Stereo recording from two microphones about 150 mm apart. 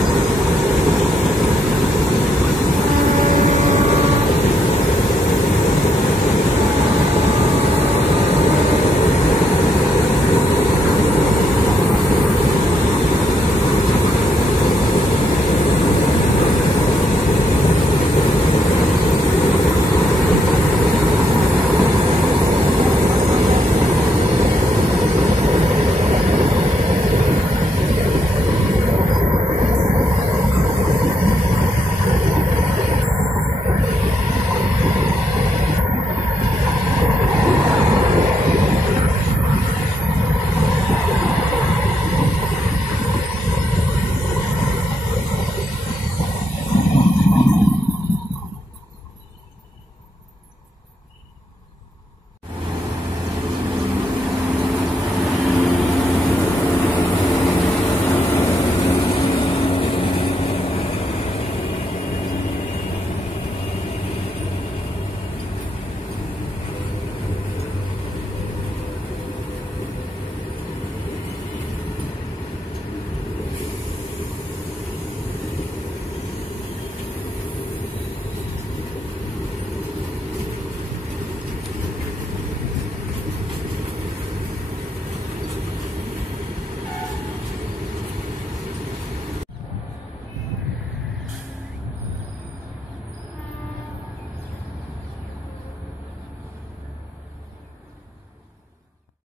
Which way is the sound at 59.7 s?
35° left (ahead or behind).